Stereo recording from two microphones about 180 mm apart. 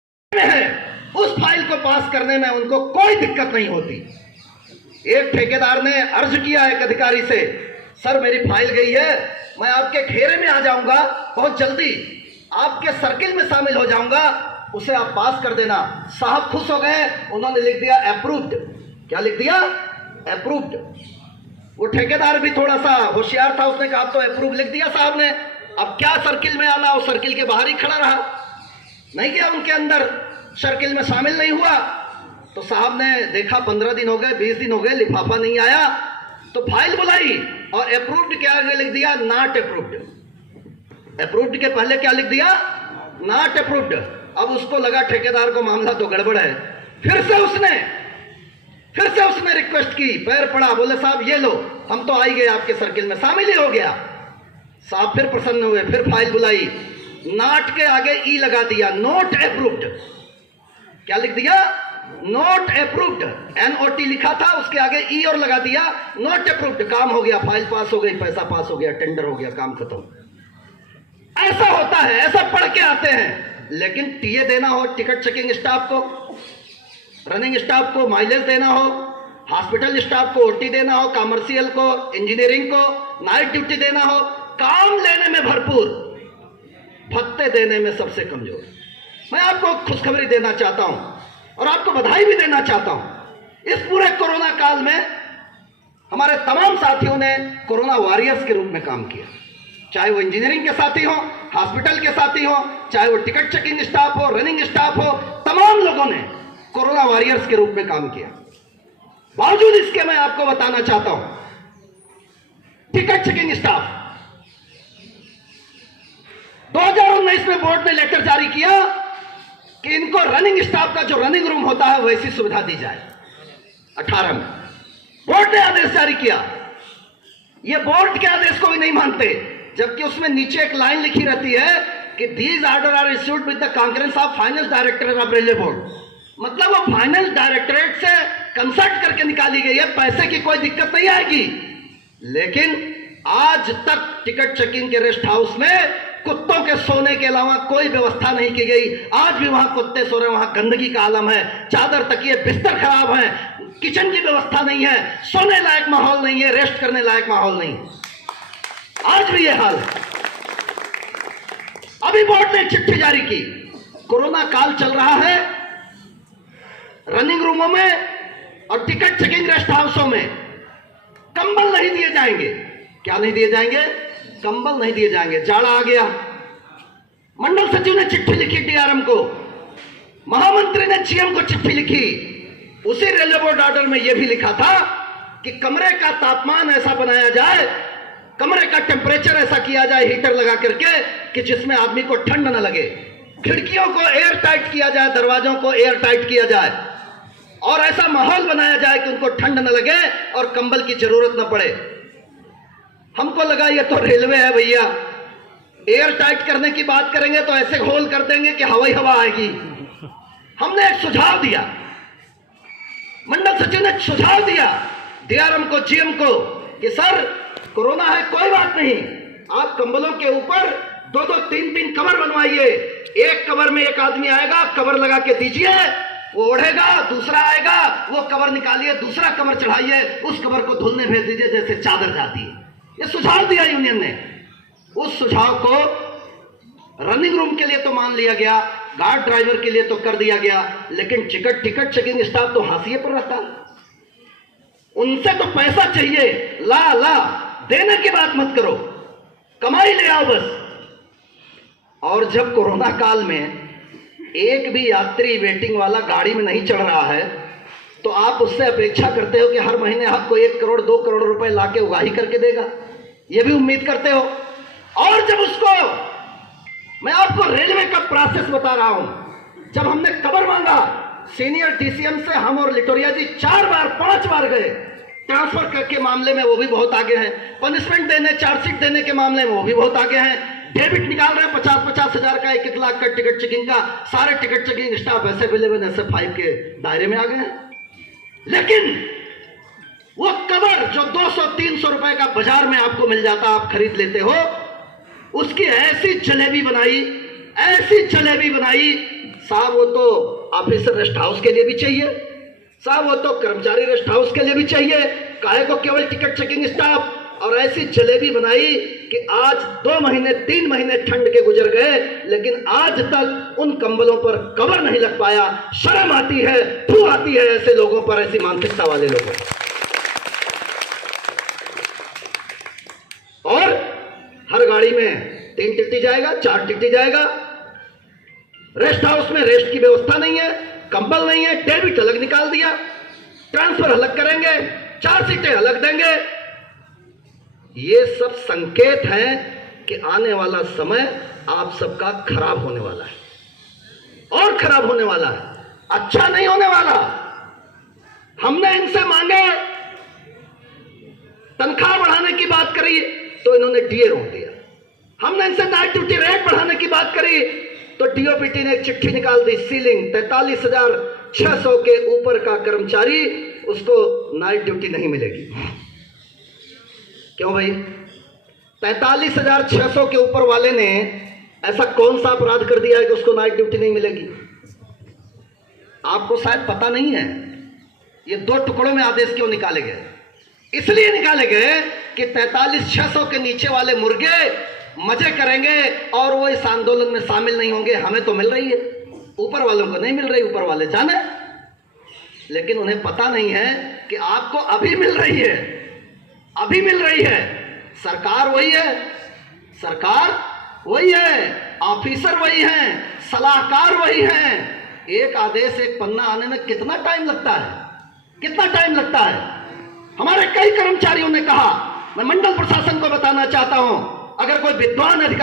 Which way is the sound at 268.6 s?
30° left (ahead or behind).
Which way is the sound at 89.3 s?
70° left (ahead or behind).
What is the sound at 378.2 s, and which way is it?
A man's voice, 65° left (ahead or behind).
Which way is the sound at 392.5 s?
60° left (ahead or behind).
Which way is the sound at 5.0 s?
60° left (ahead or behind).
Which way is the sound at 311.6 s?
55° left (ahead or behind).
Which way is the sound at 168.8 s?
70° left (ahead or behind).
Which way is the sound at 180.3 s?
65° left (ahead or behind).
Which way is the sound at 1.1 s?
65° left (ahead or behind).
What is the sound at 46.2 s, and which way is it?
Speech, 70° left (ahead or behind).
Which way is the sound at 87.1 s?
70° left (ahead or behind).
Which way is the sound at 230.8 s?
55° left (ahead or behind).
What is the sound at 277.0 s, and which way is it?
A man's voice, 65° left (ahead or behind).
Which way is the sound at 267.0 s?
55° left (ahead or behind).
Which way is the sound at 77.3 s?
70° left (ahead or behind).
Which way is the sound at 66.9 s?
60° left (ahead or behind).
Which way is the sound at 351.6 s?
60° left (ahead or behind).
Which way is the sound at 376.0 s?
60° left (ahead or behind).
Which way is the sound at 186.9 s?
65° left (ahead or behind).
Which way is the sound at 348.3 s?
60° left (ahead or behind).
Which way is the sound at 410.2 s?
60° left (ahead or behind).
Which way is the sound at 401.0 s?
60° left (ahead or behind).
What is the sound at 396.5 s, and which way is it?
Speech, 60° left (ahead or behind).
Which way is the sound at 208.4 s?
70° left (ahead or behind).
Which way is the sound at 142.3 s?
65° left (ahead or behind).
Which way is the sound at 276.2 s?
65° left (ahead or behind).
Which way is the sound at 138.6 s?
70° left (ahead or behind).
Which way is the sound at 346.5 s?
70° left (ahead or behind).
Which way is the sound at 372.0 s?
55° left (ahead or behind).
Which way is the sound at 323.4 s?
60° left (ahead or behind).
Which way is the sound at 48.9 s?
65° left (ahead or behind).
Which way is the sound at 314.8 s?
55° left (ahead or behind).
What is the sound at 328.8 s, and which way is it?
A man's voice, 60° left (ahead or behind).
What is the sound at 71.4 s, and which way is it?
Speech, 60° left (ahead or behind).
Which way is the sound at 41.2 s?
70° left (ahead or behind).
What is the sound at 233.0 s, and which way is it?
A man's voice, 60° left (ahead or behind).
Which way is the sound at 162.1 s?
65° left (ahead or behind).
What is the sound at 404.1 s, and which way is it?
Speech, 55° left (ahead or behind).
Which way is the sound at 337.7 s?
60° left (ahead or behind).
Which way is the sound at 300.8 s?
60° left (ahead or behind).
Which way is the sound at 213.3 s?
70° left (ahead or behind).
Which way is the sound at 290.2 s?
65° left (ahead or behind).